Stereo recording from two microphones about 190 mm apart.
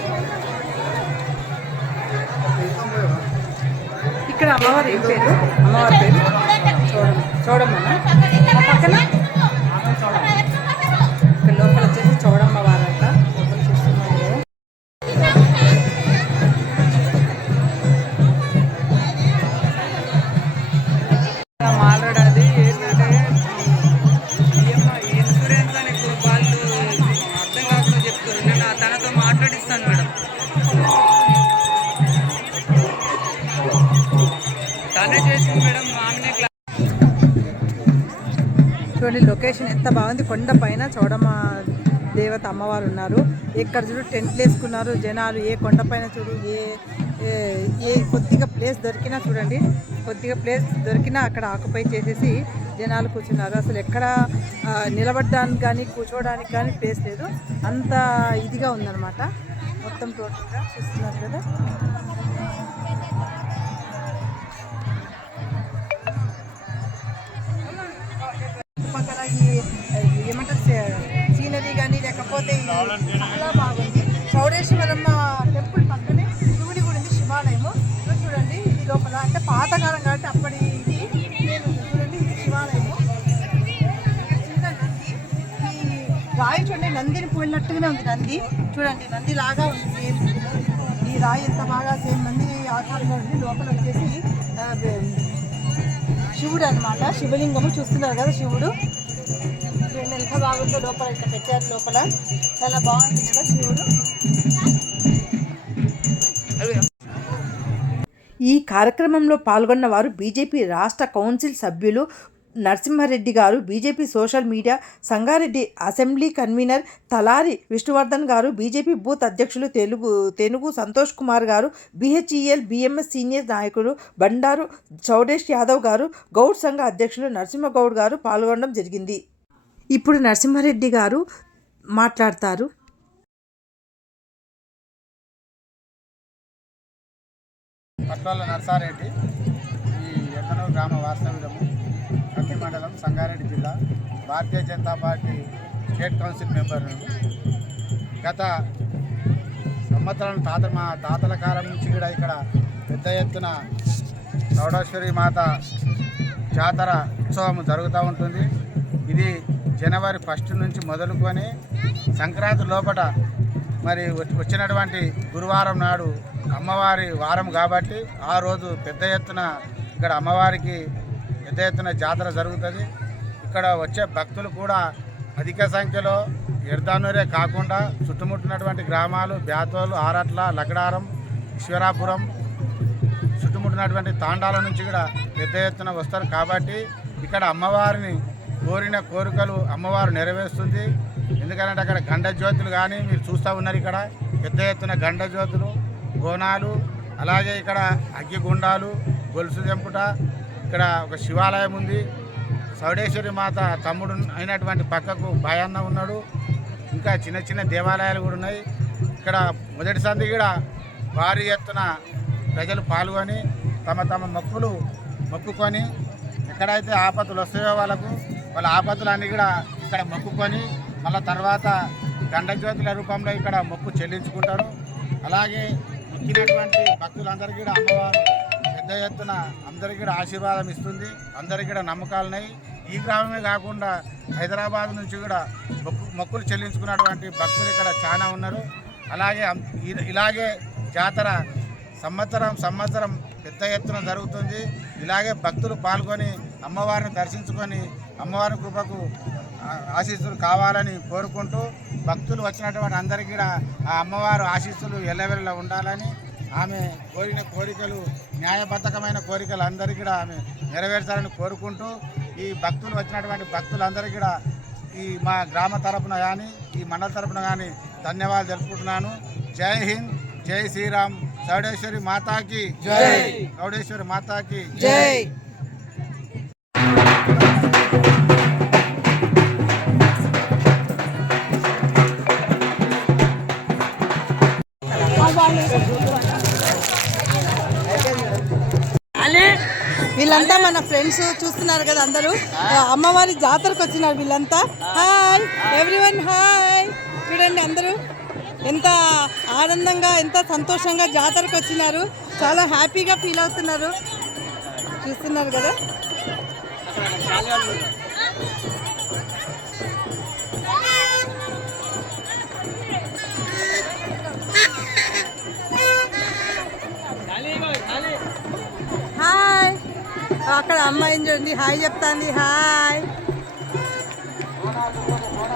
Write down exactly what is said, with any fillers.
ఇక్కడ అమ్మవారు ఏం పేరు? అమ్మవారి పేరు చూడమ్మ. చూడమ్మనా? పక్కన ఇక్కడ లోపల వచ్చేసి చూడమ్మ వారంట. లోపల చూస్తున్నారు. మాట్లాడేది ఏంటంటే ఇన్సూరెన్స్ అని వాళ్ళు అర్థం కాకుండా చెప్తారు. నేను తనతో మాట్లాడిస్తాను మేడం. తనే చేసింది మేడం. ఆమెనే క్లాస్ చూడండి. లొకేషన్ ఎంత బాగుంది. కొండ పైన చూడమ్మ దేవత అమ్మవారు ఉన్నారు. ఎక్కడ చూడు టెంట్లు వేసుకున్నారు జనాలు. ఏ కొండ పైన చూడు ఏ ఏ కొద్దిగా ప్లేస్ దొరికినా చూడండి, కొద్దిగా ప్లేస్ దొరికినా అక్కడ ఆక్యుపై చేసేసి జనాలు కూర్చున్నారు. అసలు ఎక్కడ నిలబడడానికి కానీ కూర్చోవడానికి కానీ ప్లేస్ లేదు. అంత ఇదిగా ఉందన్నమాట. మొత్తం టోటల్గా చూస్తున్నారు కదా. చుట్టుపక్కల ఈ ఏమంటారు సీనరీ కానీ లేకపోతే చాలా బాగుంది. చౌడేశ్వరమ్మ టెంపుల్ పక్కనే శివుడి గుడి ఉంది, శివాలయము. చూడండి ఇది లోపల అంటే పాతకాలం కాబట్టి అప్పటి ఇది చూడండి. ఇది శివాలయము. చిన్న నంది, ఈ రాయి చూడండి నందిని పోయినట్టుగానే ఉంది. నంది చూడండి నంది లాగా ఉంది. ఈ రాయి ఎంత బాగా సేమ్ నంది ఆకారంగా ఉంది. లోపల వచ్చేసి శివుడు అనమాట, శివలింగము చూస్తున్నారు కదా. శివుడు ఎంత బాగుందో లోపల ఇట్లా పెట్టారు. లోపల చాలా బాగుంది కదా శివుడు. ఈ కార్యక్రమంలో పాల్గొన్న వారు బీజేపీ రాష్ట్ర కౌన్సిల్ సభ్యులు నరసింహారెడ్డి గారు, BJP social media Sangareddy assembly convener తలారి విష్ణువర్ధన్ గారు, బీజేపీ బూత్ అధ్యక్షులు తెలుగు తెనుగు సంతోష్ కుమార్ గారు, బీహెచ్ఈఎల్ బీఎంఎస్ సీనియర్ నాయకులు బండారు చౌడేష్ యాదవ్ గారు, గౌడ్ సంఘ అధ్యక్షులు నరసింహగౌడ్ గారు పాల్గొనడం జరిగింది. ఇప్పుడు నరసింహారెడ్డి గారు మాట్లాడతారు. పట్వాల నరసారెడ్డి, ఈ ఎక్కనూరు గ్రామ వాస్తవ్యము, కత్తి మండలం, సంగారెడ్డి జిల్లా, Bharatiya Janata party state council member. గత సంవత్సరం తాత మా తాతల కాలం నుంచి కూడా ఇక్కడ పెద్ద ఎత్తున చౌడేశ్వరి మాత జాతర ఉత్సవం జరుగుతూ ఉంటుంది. ఇది జనవరి ఫస్ట్ నుంచి మొదలుకొని సంక్రాంతి లోపల మరి వచ్చినటువంటి గురువారం నాడు అమ్మవారి వారం కాబట్టి ఆ రోజు పెద్ద ఎత్తున ఇక్కడ అమ్మవారికి పెద్ద ఎత్తున జాతర జరుగుతుంది. ఇక్కడ వచ్చే భక్తులు కూడా అధిక సంఖ్యలో ఎర్దానూరే కాకుండా చుట్టుముట్టినటువంటి గ్రామాలు బ్యాతోలు, ఆరట్ల, లగడారం, ఈశ్వరాపురం చుట్టుముట్టినటువంటి తాండాల నుంచి కూడా పెద్ద ఎత్తున వస్తారు. కాబట్టి ఇక్కడ అమ్మవారిని కోరిన కోరికలు అమ్మవారు నెరవేరుస్తుంది. ఎందుకంటే అక్కడ గండ జ్యోతులు కానీ మీరు చూస్తూ ఉన్నారు. ఇక్కడ పెద్ద ఎత్తున గండ జ్యోతులు, బోనాలు, అలాగే ఇక్కడ అగ్గిగుండాలు, గొలుసు తెంపుట, ఇక్కడ ఒక శివాలయం ఉంది. చౌడేశ్వరి మాత తమ్ముడు అయినటువంటి పక్కకు భయన్న ఉన్నాడు. ఇంకా చిన్న చిన్న దేవాలయాలు కూడా ఉన్నాయి. ఇక్కడ మొదటి సంధి కూడా భారీ ఎత్తున ప్రజలు పాల్గొని తమ తమ మొక్కులు మొక్కుకొని ఎక్కడైతే ఆపత్తులు వస్తాయో వాళ్ళకు వాళ్ళ ఆపత్తులన్నీ కూడా ఇక్కడ మొక్కుకొని మళ్ళీ తర్వాత గండజ్యోతుల రూపంలో ఇక్కడ మొక్కు చెల్లించుకుంటారు. అలాగే మొక్కినటువంటి భక్తులందరికీ కూడా అమ్మవారు పెద్ద ఎత్తున అందరికీ కూడా ఆశీర్వాదం ఇస్తుంది. అందరికీ కూడా నమ్మకాలున్నాయి. ఈ గ్రామమే కాకుండా హైదరాబాద్ నుంచి కూడా మొక్కు మొక్కులు చెల్లించుకున్నటువంటి భక్తులు ఇక్కడ చాలా ఉన్నారు. అలాగే ఇలాగే జాతర సంవత్సరం సంవత్సరం పెద్ద ఎత్తున జరుగుతుంది. ఇలాగే భక్తులు పాల్గొని అమ్మవారిని దర్శించుకొని అమ్మవారి కృపకు ఆశీస్సులు కావాలని కోరుకుంటూ భక్తులు వచ్చినటువంటి అందరికీ కూడా ఆ అమ్మవారు ఆశీస్సులు ఎల్లవెల్ల ఉండాలని, ఆమె కోరిన కోరికలు న్యాయబద్ధకమైన కోరికలు అందరికీ కూడా ఆమె నెరవేర్చాలని కోరుకుంటూ ఈ భక్తులు వచ్చినటువంటి భక్తులందరికీ కూడా ఈ మా గ్రామ తరపున కానీ ఈ మండల తరపున కానీ ధన్యవాదాలు తెలుపుకుంటున్నాను. జై హింద్, జై శ్రీరామ్. చౌడేశ్వరి మాతాకి జై. చౌడేశ్వరి మాతాకి జై. వీళ్ళంతా మన ఫ్రెండ్స్ చూస్తున్నారు కదా, అందరూ అమ్మవారి జాతరకు వచ్చినారు వీళ్ళంతా. Hi everyone, hi. చూడండి అందరూ ఎంత ఆనందంగా ఎంత సంతోషంగా జాతరకు వచ్చినారు, చాలా హ్యాపీగా ఫీల్ అవుతున్నారు. చూస్తున్నారు కదా. హాయ్, అక్కడ అమ్మాయిని చూడండి హాయ్ చెప్తాంది. హాయ్.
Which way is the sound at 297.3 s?
35° left (ahead or behind).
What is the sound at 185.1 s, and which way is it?
Music, 65° left (ahead or behind).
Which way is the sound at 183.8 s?
Centre (ahead or behind).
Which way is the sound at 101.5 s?
40° left (ahead or behind).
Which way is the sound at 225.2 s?
25° right (ahead or behind).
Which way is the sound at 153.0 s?
25° right (ahead or behind).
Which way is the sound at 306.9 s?
20° left (ahead or behind).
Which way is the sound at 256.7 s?
35° right (ahead or behind).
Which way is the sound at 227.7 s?
55° left (ahead or behind).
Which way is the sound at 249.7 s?
20° left (ahead or behind).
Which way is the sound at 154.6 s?
10° right (ahead or behind).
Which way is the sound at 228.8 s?
15° right (ahead or behind).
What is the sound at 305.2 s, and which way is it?
Speech, 25° left (ahead or behind).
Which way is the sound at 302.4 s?
20° left (ahead or behind).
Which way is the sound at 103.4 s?
55° right (ahead or behind).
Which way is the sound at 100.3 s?
5° left (ahead or behind).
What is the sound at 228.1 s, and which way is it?
Music, 55° left (ahead or behind).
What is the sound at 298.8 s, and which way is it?
Speech, 25° left (ahead or behind).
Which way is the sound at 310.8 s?
40° left (ahead or behind).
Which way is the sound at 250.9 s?
10° left (ahead or behind).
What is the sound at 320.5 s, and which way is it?
Speech, 15° left (ahead or behind).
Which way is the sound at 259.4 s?
15° right (ahead or behind).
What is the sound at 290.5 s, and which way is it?
Speech, 15° left (ahead or behind).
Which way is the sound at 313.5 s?
60° left (ahead or behind).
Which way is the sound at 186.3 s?
Centre (ahead or behind).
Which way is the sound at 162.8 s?
5° right (ahead or behind).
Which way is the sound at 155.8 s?
65° left (ahead or behind).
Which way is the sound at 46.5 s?
15° left (ahead or behind).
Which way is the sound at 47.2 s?
15° left (ahead or behind).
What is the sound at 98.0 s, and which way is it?
Speech, 10° left (ahead or behind).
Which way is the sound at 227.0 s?
40° right (ahead or behind).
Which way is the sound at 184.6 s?
70° left (ahead or behind).